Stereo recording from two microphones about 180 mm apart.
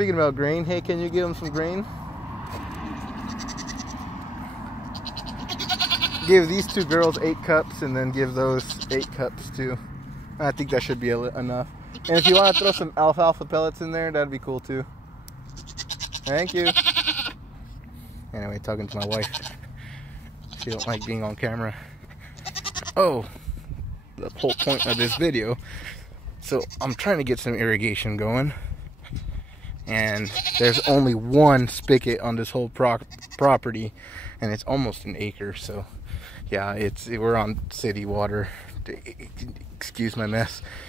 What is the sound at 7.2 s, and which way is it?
Speech, 25° left (ahead or behind).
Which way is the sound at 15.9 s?
40° left (ahead or behind).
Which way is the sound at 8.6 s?
45° left (ahead or behind).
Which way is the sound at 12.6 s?
15° right (ahead or behind).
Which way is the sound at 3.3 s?
75° left (ahead or behind).